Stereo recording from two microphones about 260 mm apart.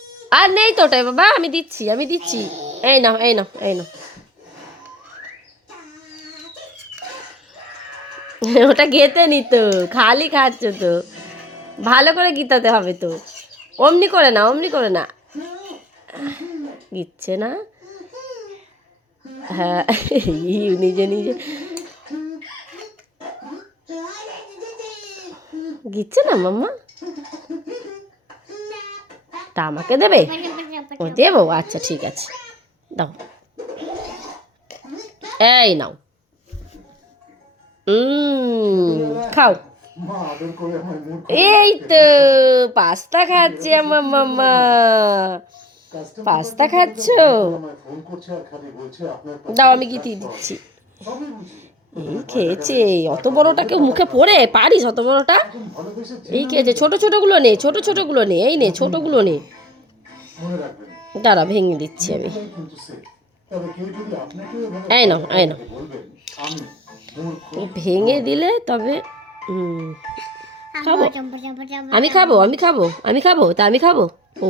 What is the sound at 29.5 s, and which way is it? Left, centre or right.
Speech, centre.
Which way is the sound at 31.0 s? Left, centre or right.
Centre.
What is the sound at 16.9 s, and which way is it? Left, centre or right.
Speech, centre.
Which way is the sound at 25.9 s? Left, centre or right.
Centre.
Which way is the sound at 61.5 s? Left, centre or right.
Right.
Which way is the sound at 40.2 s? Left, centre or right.
Centre.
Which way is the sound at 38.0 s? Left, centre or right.
Centre.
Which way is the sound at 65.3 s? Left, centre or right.
Right.